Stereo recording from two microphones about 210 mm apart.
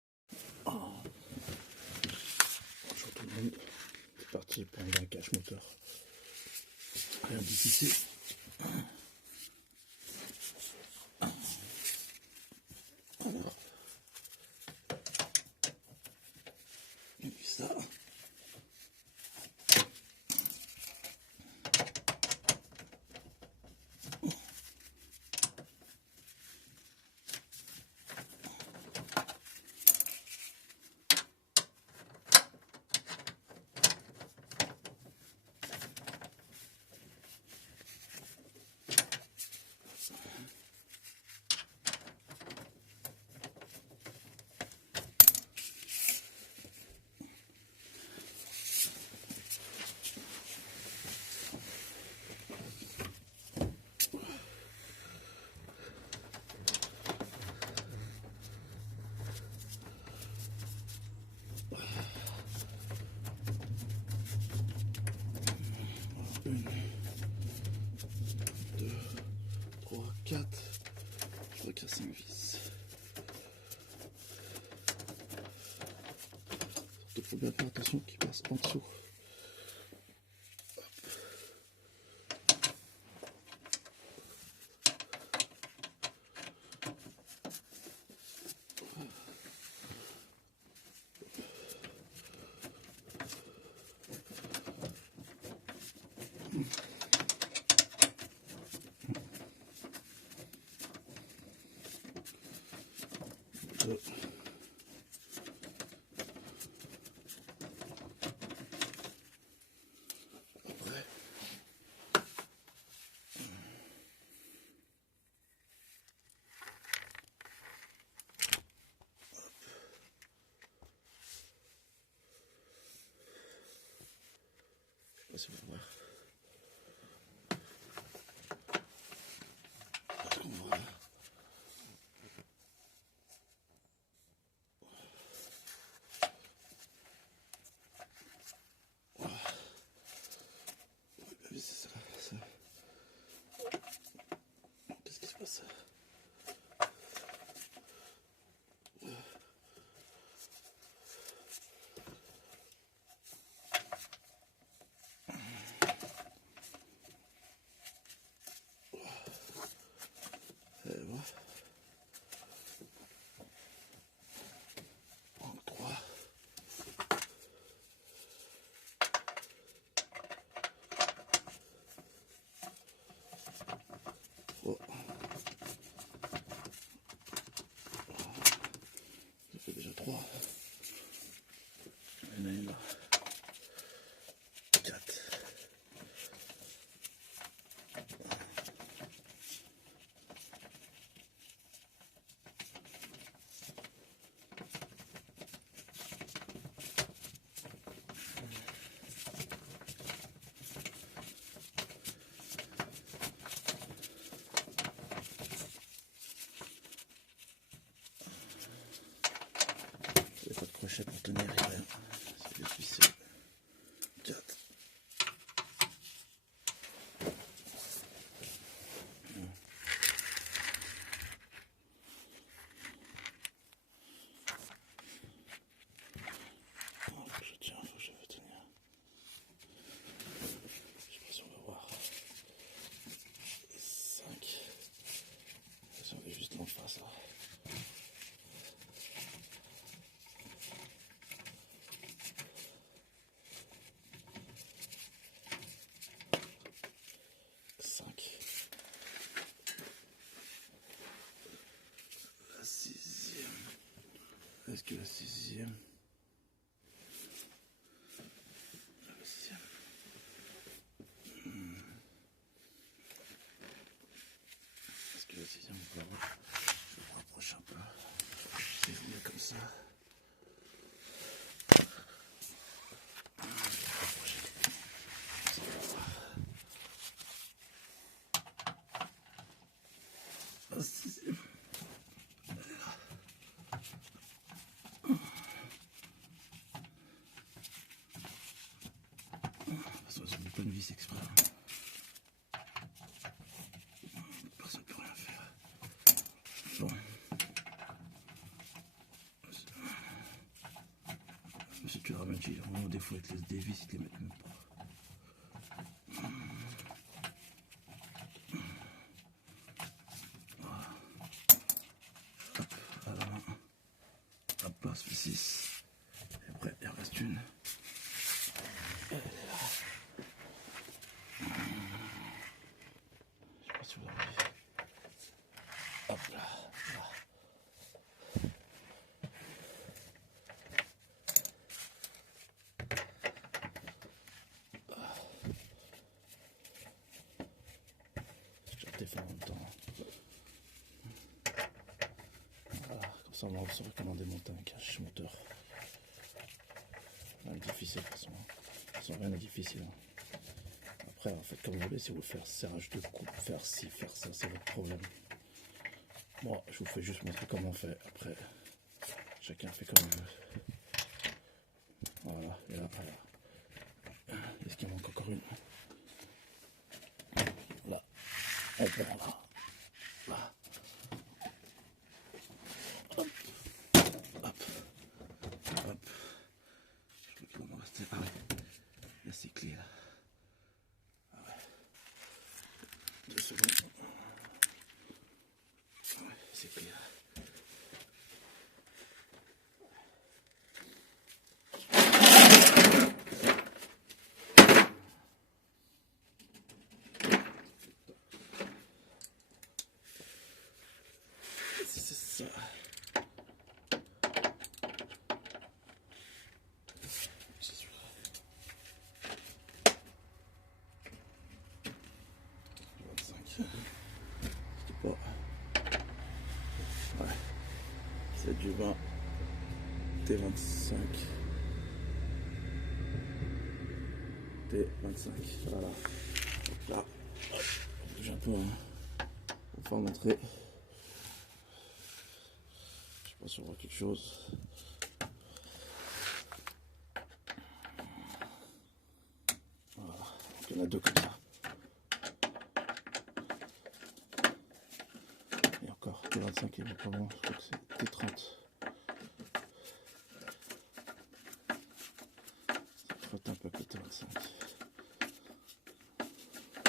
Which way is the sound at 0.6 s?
25° right (ahead or behind).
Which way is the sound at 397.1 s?
45° right (ahead or behind).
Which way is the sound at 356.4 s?
40° right (ahead or behind).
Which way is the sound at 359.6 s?
40° right (ahead or behind).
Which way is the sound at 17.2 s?
45° right (ahead or behind).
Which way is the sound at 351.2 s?
40° right (ahead or behind).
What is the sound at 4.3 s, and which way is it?
Shuffling cards, 40° right (ahead or behind).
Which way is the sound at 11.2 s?
60° right (ahead or behind).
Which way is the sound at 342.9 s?
35° right (ahead or behind).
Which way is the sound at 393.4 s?
55° right (ahead or behind).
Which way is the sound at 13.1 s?
55° right (ahead or behind).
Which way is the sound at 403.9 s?
25° right (ahead or behind).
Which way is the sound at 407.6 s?
50° right (ahead or behind).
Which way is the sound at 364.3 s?
40° right (ahead or behind).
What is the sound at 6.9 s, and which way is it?
Speech, 45° right (ahead or behind).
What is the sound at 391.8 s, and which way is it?
Wood, 35° right (ahead or behind).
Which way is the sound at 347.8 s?
40° right (ahead or behind).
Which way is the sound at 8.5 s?
50° right (ahead or behind).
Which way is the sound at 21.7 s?
Centre (ahead or behind).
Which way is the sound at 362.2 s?
45° right (ahead or behind).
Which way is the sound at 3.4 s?
55° right (ahead or behind).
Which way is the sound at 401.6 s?
50° right (ahead or behind).